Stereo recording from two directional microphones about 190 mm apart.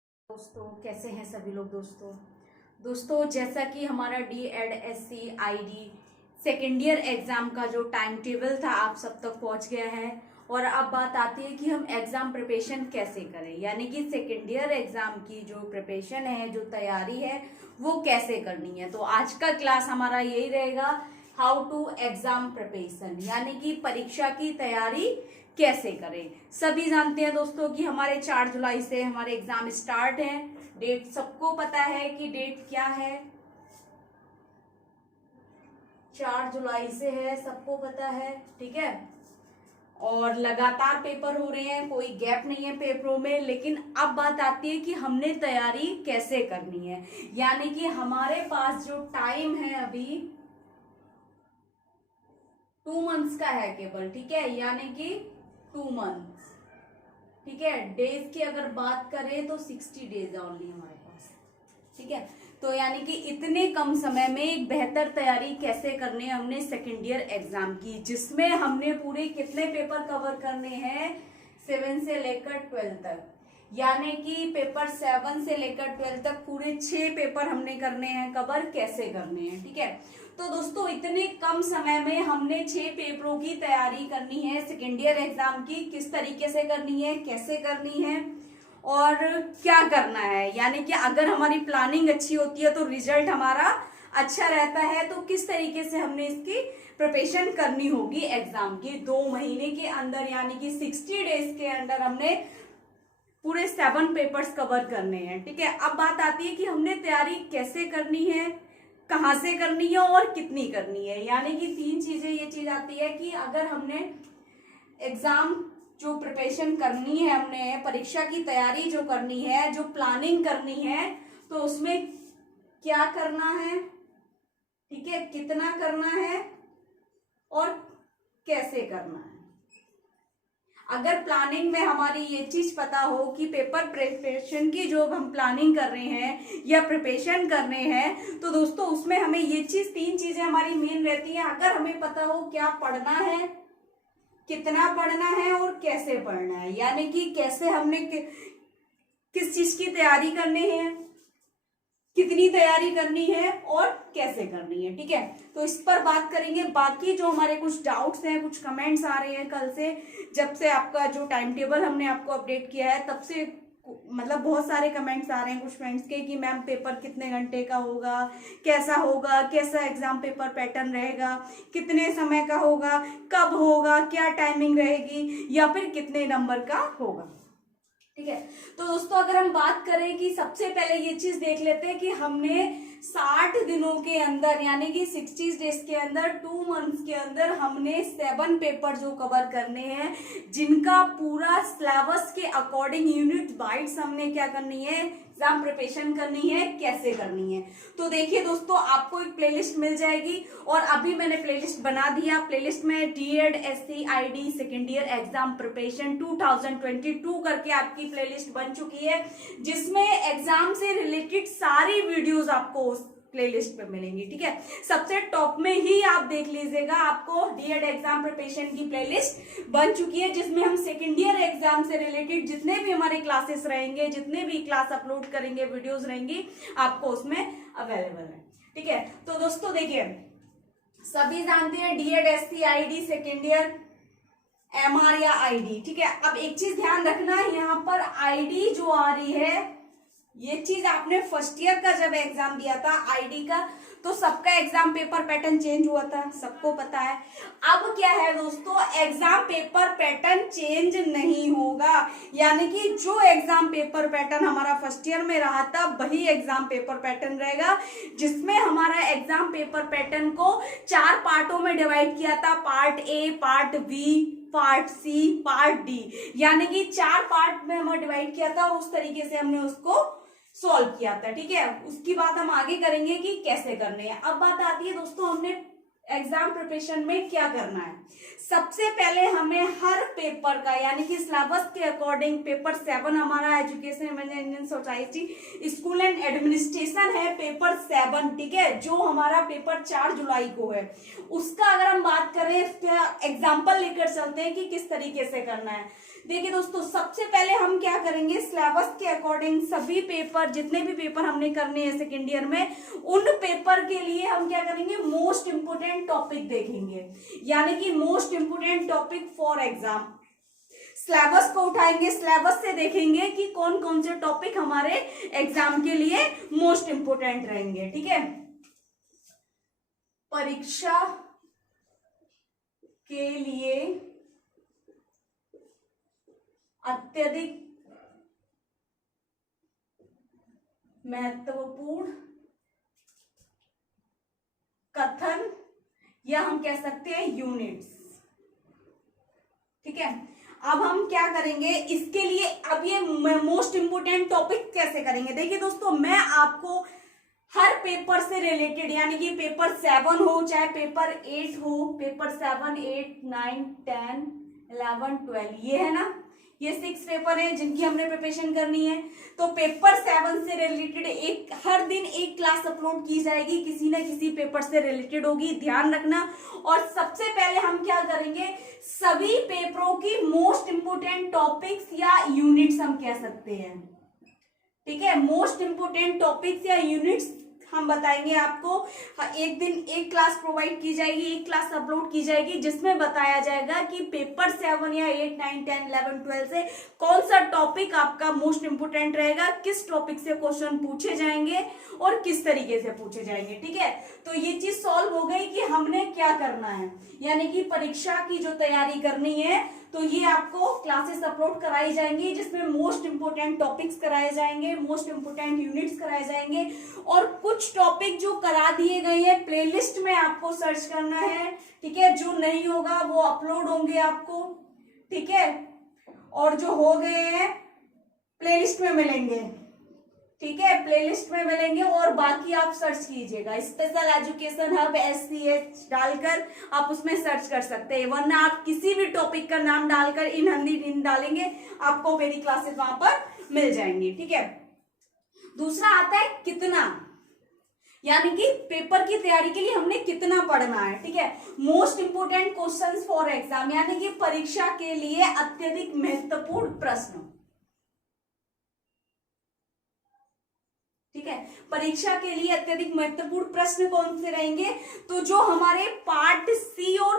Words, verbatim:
दोस्तों कैसे हैं सभी लोग। दोस्तों दोस्तों जैसा कि हमारा D Ed S C I D second year exam का जो टाइम टेबल था आप सब तक पहुंच गया है और अब बात आती है कि हम एग्ज़ाम प्रिपरेशन कैसे करें, यानी कि सेकेंड ईयर एग्ज़ाम की जो प्रिपरेशन है, जो तैयारी है वो कैसे करनी है। तो आज का क्लास हमारा यही रहेगा, हाउ टू एग्ज़ाम प्रिपरेशन, यानी कि परीक्षा की तैयारी कैसे करें। सभी जानते हैं दोस्तों कि हमारे चार जुलाई से हमारे एग्जाम स्टार्ट हैं। डेट सबको पता है कि डेट क्या है, चार जुलाई से है, सबको पता है, ठीक है। और लगातार पेपर हो रहे हैं, कोई गैप नहीं है पेपरों में। लेकिन अब बात आती है कि हमने तैयारी कैसे करनी है, यानी कि हमारे पास जो टाइम है अभी टू मंथ्स का है केवल, ठीक है, यानी कि टू मंथ्स, ठीक है। डेज की अगर बात करें तो सिक्सटी डेज ओनली हमारे पास, ठीक है। तो यानी कि इतने कम समय में एक बेहतर तैयारी कैसे करनी है हमने सेकेंड ईयर एग्जाम की, जिसमें हमने पूरे कितने पेपर कवर करने हैं, सेवन से लेकर ट्वेल्व तक, यानी कि पेपर सेवन से लेकर ट्वेल्व तक पूरे छह पेपर हमने करने हैं कवर, कैसे करने हैं, ठीक है। तो दोस्तों इतने कम समय में हमने छह पेपरों की तैयारी करनी है सेकेंड ईयर एग्जाम की, किस तरीके से करनी है, कैसे करनी है और क्या करना है, यानी कि अगर हमारी प्लानिंग अच्छी होती है तो रिजल्ट हमारा अच्छा रहता है। तो किस तरीके से हमने इसकी प्रिपरेशन करनी होगी एग्जाम की, दो महीने के अंदर यानी कि सिक्सटी डेज के अंदर हमने पूरे सेवन पेपर्स कवर करने हैं, ठीक है। अब बात आती है कि हमने तैयारी कैसे करनी है, कहाँ से करनी है और कितनी करनी है, यानी कि तीन चीजें ये चीज आती है कि अगर हमने एग्जाम जो प्रिपरेशन करनी है, हमने परीक्षा की तैयारी जो करनी है, जो प्लानिंग करनी है, तो उसमें क्या करना है, ठीक है, कितना करना है और कैसे करना है। अगर प्लानिंग में हमारी ये चीज पता हो कि पेपर प्रिपरेशन की जो हम प्लानिंग कर रहे हैं या प्रिपरेशन कर रहे हैं, तो दोस्तों उसमें हमें ये चीज तीन चीजें हमारी मेन रहती हैं। अगर हमें पता हो क्या पढ़ना है, कितना पढ़ना है और कैसे पढ़ना है, यानी कि कैसे हमने कि, किस चीज की तैयारी करनी है, कितनी तैयारी करनी है और कैसे करनी है, ठीक है। तो इस पर बात करेंगे। बाकी जो हमारे कुछ डाउट्स हैं, कुछ कमेंट्स आ रहे हैं कल से, जब से आपका जो टाइम टेबल हमने आपको अपडेट किया है तब से, मतलब बहुत सारे कमेंट्स आ रहे हैं कुछ फ्रेंड्स के कि मैम पेपर कितने घंटे का होगा, कैसा होगा, कैसा एग्जाम पेपर पैटर्न रहेगा, कितने समय का होगा, कब होगा, क्या टाइमिंग रहेगी या फिर कितने नंबर का होगा, ठीक है। तो दोस्तों अगर हम बात करें कि सबसे पहले ये चीज देख लेते हैं कि हमने साठ दिनों के अंदर यानी कि सिक्सटी डेज के अंदर, टू मंथ्स के अंदर हमने सेवन पेपर जो कवर करने हैं, जिनका पूरा सिलेबस के अकॉर्डिंग यूनिट वाइज हमने क्या करनी है, एग्जाम प्रिपरेशन करनी है, कैसे करनी है। तो देखिए दोस्तों आपको एक प्लेलिस्ट मिल जाएगी और अभी मैंने प्लेलिस्ट बना दिया। प्लेलिस्ट में D Ed S C I D second year exam preparation two thousand twenty two करके आपकी प्लेलिस्ट बन चुकी है, जिसमें एग्जाम से रिलेटेड सारी वीडियोस आपको उस प्लेलिस्ट पे मिलेंगी, ठीक है। सबसे टॉप में ही आप देख लीजिएगा, आपको डी एड एग्जाम प्रिपरेशन की प्लेलिस्ट बन चुकी है, जिसमें हम सेकेंड ईयर एग्जाम से रिलेटेड जितने भी हमारे क्लासेस रहेंगे, जितने भी क्लास अपलोड करेंगे, वीडियोस रहेंगी, आपको उसमें अवेलेबल है, ठीक है। तो दोस्तों देखिए सभी जानते हैं D Ed S C I D second year M R या आई डी, ठीक है। अब एक चीज ध्यान रखना, यहाँ पर आई डी जो आ रही है, ये चीज आपने फर्स्ट ईयर का जब एग्जाम दिया था आई डी का, तो सबका एग्जाम पेपर पैटर्न चेंज हुआ था, सबको पता है। अब क्या है दोस्तों, एग्जाम पेपर पैटर्न चेंज नहीं होगा, यानी कि जो एग्जाम पेपर पैटर्न हमारा फर्स्ट ईयर में रहा था वही एग्जाम पेपर पैटर्न रहेगा, जिसमें हमारा एग्जाम पेपर पैटर्न को चार पार्टों में डिवाइड किया था, part A, part B, part C, part D, यानी कि चार पार्ट में हमने डिवाइड किया था, उस तरीके से हमने उसको सॉल्व किया था, ठीक है। उसकी बात हम आगे करेंगे कि कैसे करने हैं। अब बात आती है दोस्तों, हमने एग्जाम प्रिपरेशन में क्या करना है। सबसे पहले हमें हर पेपर का, यानी कि सिलेबस के अकॉर्डिंग, पेपर सेवन हमारा education management society school and administration है, पेपर सेवन, ठीक है, जो हमारा पेपर चार जुलाई को है। उसका अगर हम बात करें, एग्जाम्पल लेकर चलते हैं कि किस तरीके से करना है। देखिए दोस्तों, सबसे पहले हम क्या करेंगे, सिलेबस के अकॉर्डिंग सभी पेपर, जितने भी पेपर हमने करने हैं सेकेंड ईयर में, उन पेपर के लिए हम क्या करेंगे, मोस्ट इंपोर्टेंट टॉपिक देखेंगे, यानी कि most important topic for exam. Syllabus को उठाएंगे, सिलेबस से देखेंगे कि कौन कौन से टॉपिक हमारे एग्जाम के लिए मोस्ट इंपोर्टेंट रहेंगे, ठीक है। परीक्षा के लिए अत्यधिक महत्वपूर्ण कथन, या हम कह सकते हैं यूनिट्स, ठीक है। अब हम क्या करेंगे इसके लिए, अब ये मोस्ट इंपोर्टेंट टॉपिक कैसे करेंगे। देखिए दोस्तों, मैं आपको हर पेपर से रिलेटेड, यानी कि पेपर सेवन हो चाहे पेपर एट हो, paper seven, eight, nine, ten, eleven, twelve, ये है ना, ये सिक्स पेपर है जिनकी हमने प्रिपरेशन करनी है। तो पेपर सेवन से रिलेटेड एक हर दिन एक क्लास अपलोड की जाएगी, किसी ना किसी पेपर से रिलेटेड होगी, ध्यान रखना। और सबसे पहले हम क्या करेंगे, सभी पेपरों की मोस्ट इंपोर्टेंट टॉपिक्स या यूनिट्स हम कह सकते हैं, ठीक है, मोस्ट इंपोर्टेंट टॉपिक्स या यूनिट्स हम बताएंगे आपको। एक दिन एक क्लास प्रोवाइड की जाएगी, एक क्लास अपलोड की जाएगी, जिसमें बताया जाएगा कि पेपर सेवन या eight, nine, ten, eleven, twelve से कौन सा टॉपिक आपका मोस्ट इंपोर्टेंट रहेगा, किस टॉपिक से क्वेश्चन पूछे जाएंगे और किस तरीके से पूछे जाएंगे, ठीक है। तो ये चीज सॉल्व हो गई कि हमने क्या करना है, यानी कि परीक्षा की जो तैयारी करनी है, तो ये आपको क्लासेस अपलोड कराई जाएंगी, जिसमें मोस्ट इंपोर्टेंट टॉपिक्स कराए जाएंगे, मोस्ट इंपोर्टेंट यूनिट्स कराए जाएंगे, और कुछ टॉपिक जो करा दिए गए हैं प्लेलिस्ट में आपको सर्च करना है, ठीक है। जो नहीं होगा वो अपलोड होंगे आपको, ठीक है, और जो हो गए हैं प्लेलिस्ट में मिलेंगे, ठीक है, प्लेलिस्ट में मिलेंगे, और बाकी आप सर्च कीजिएगा, special education hub S C H डालकर आप उसमें सर्च कर सकते हैं, वरना आप किसी भी टॉपिक का नाम डालकर इन हिंदी इन डालेंगे, आपको मेरी क्लासेस वहां पर मिल जाएंगी, ठीक है। दूसरा आता है कितना, यानी कि पेपर की तैयारी के लिए हमने कितना पढ़ना है, ठीक है। Most important questions for exam, यानी कि परीक्षा के लिए अत्यधिक महत्वपूर्ण प्रश्न, ठीक है। परीक्षा के लिए अत्यधिक महत्वपूर्ण प्रश्न कौन से रहेंगे, तो जो हमारे पार्ट सी और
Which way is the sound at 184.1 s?
30° right (ahead or behind).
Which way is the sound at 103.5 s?
5° right (ahead or behind).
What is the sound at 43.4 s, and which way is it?
A woman's voice, centre (ahead or behind).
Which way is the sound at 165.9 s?
5° right (ahead or behind).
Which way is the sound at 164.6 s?
5° left (ahead or behind).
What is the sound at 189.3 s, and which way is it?
A woman's voice, 15° right (ahead or behind).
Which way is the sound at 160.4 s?
Centre (ahead or behind).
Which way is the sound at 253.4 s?
5° right (ahead or behind).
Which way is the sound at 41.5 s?
20° right (ahead or behind).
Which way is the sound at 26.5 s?
Centre (ahead or behind).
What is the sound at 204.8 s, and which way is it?
Speech, centre (ahead or behind).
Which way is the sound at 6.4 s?
5° right (ahead or behind).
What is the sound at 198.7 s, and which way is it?
A woman's voice, 15° right (ahead or behind).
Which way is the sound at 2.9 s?
Centre (ahead or behind).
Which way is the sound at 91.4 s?
Centre (ahead or behind).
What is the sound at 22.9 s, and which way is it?
A woman's voice, 15° right (ahead or behind).